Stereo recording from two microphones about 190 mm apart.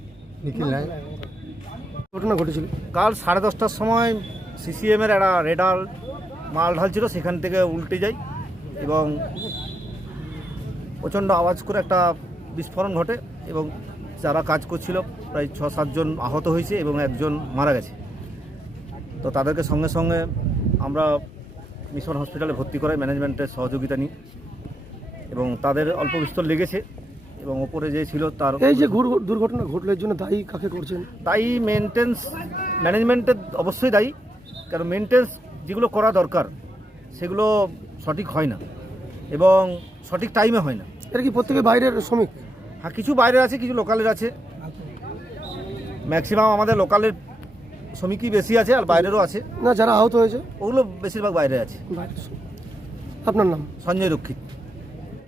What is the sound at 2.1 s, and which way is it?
Speech, 10° right (ahead or behind).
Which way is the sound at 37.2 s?
15° right (ahead or behind).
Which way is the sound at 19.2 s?
15° right (ahead or behind).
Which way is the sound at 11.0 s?
15° right (ahead or behind).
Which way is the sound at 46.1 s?
15° right (ahead or behind).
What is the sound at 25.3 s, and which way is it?
Speech, 10° right (ahead or behind).